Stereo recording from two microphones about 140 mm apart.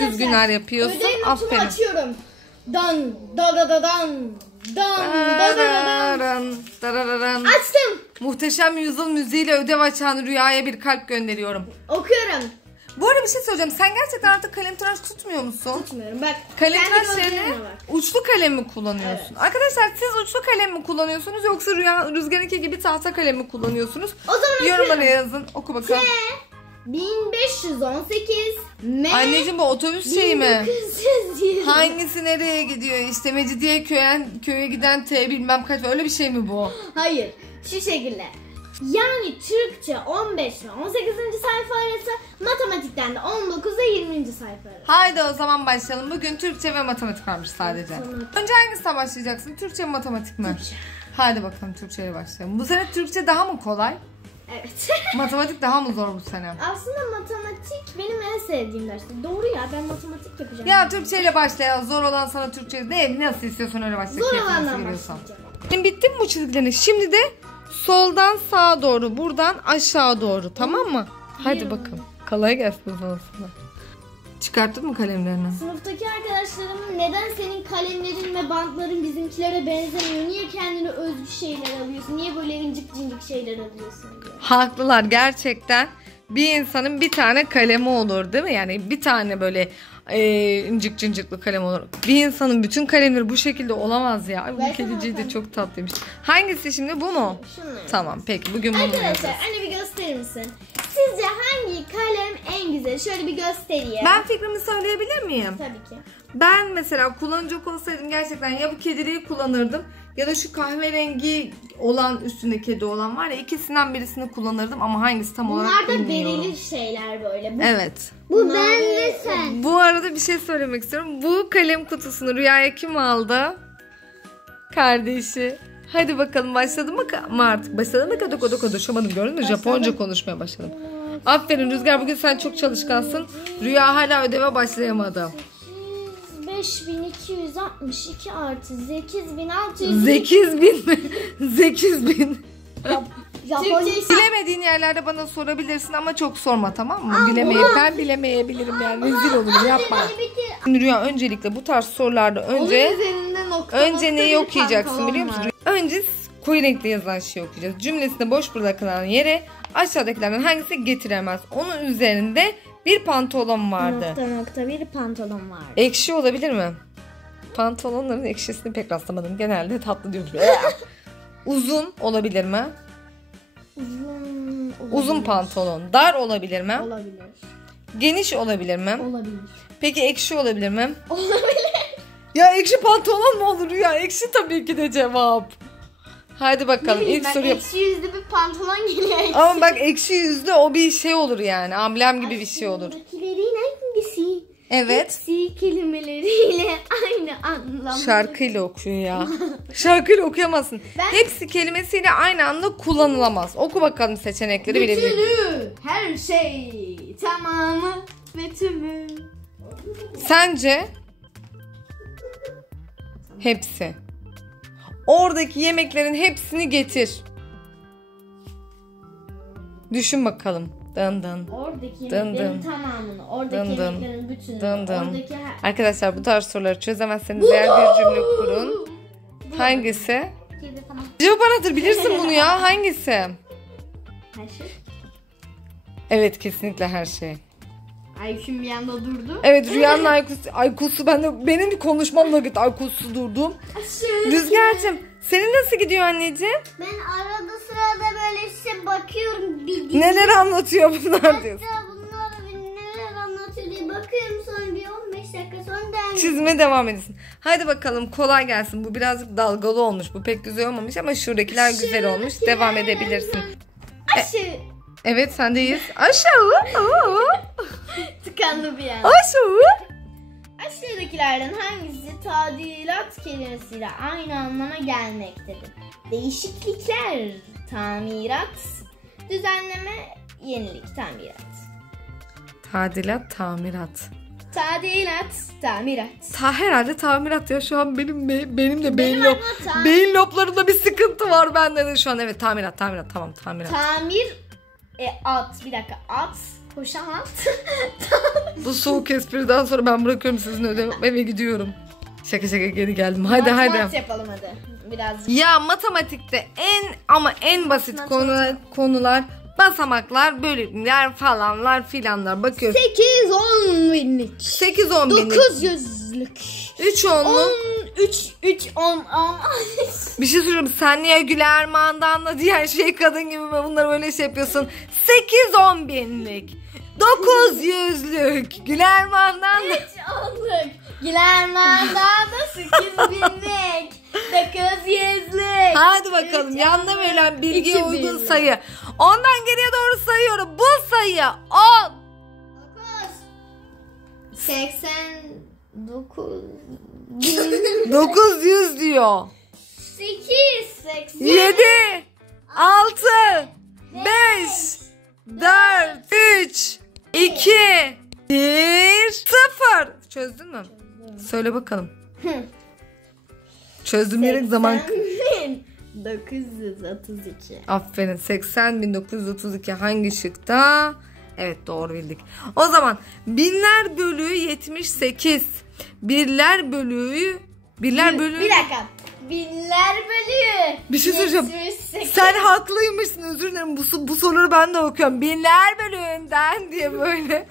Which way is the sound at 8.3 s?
5° left (ahead or behind).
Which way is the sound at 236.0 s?
10° right (ahead or behind).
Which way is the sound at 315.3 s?
65° left (ahead or behind).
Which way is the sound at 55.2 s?
20° left (ahead or behind).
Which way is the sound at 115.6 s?
25° right (ahead or behind).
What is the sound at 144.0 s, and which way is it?
A woman's voice, 20° left (ahead or behind).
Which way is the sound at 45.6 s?
20° left (ahead or behind).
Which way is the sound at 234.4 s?
5° right (ahead or behind).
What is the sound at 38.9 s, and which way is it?
A child's voice, 25° right (ahead or behind).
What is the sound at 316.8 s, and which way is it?
Speech, 20° right (ahead or behind).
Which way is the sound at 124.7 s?
Centre (ahead or behind).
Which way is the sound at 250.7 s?
10° right (ahead or behind).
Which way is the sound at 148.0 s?
40° left (ahead or behind).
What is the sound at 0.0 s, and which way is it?
A man's voice, 15° left (ahead or behind).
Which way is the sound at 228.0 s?
10° right (ahead or behind).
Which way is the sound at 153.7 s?
5° left (ahead or behind).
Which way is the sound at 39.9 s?
10° right (ahead or behind).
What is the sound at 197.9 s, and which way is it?
A woman's voice, 25° right (ahead or behind).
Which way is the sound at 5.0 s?
10° left (ahead or behind).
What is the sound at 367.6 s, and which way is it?
A woman's voice, 5° right (ahead or behind).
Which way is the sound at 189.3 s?
Centre (ahead or behind).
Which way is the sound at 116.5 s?
35° right (ahead or behind).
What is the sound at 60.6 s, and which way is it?
A woman's voice, 25° left (ahead or behind).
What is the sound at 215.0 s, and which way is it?
A woman's voice, 15° right (ahead or behind).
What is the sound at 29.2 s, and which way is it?
A woman's voice, 20° left (ahead or behind).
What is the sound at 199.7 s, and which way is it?
A woman's voice, 5° left (ahead or behind).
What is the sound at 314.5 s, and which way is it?
Speech, 25° right (ahead or behind).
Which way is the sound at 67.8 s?
10° left (ahead or behind).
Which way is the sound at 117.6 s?
25° left (ahead or behind).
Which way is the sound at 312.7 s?
90° left.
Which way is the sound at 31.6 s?
30° left (ahead or behind).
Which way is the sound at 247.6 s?
20° right (ahead or behind).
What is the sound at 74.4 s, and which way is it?
A woman's voice, 20° left (ahead or behind).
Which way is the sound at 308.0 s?
25° right (ahead or behind).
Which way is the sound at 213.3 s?
Centre (ahead or behind).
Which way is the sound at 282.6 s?
Centre (ahead or behind).